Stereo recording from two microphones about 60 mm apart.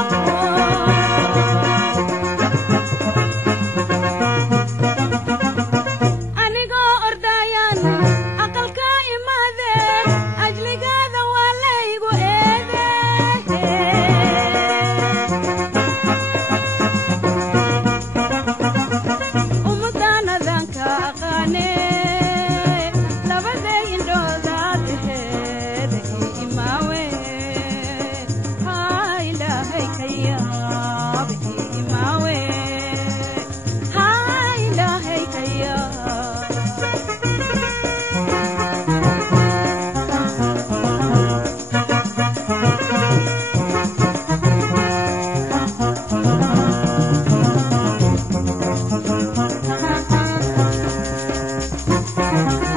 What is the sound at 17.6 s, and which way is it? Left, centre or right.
Music, right.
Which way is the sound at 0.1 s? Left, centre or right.
Right.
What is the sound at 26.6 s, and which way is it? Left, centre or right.
Music, right.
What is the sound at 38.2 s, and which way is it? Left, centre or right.
Music, right.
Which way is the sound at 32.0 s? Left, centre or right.
Right.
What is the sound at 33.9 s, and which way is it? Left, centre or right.
Music, right.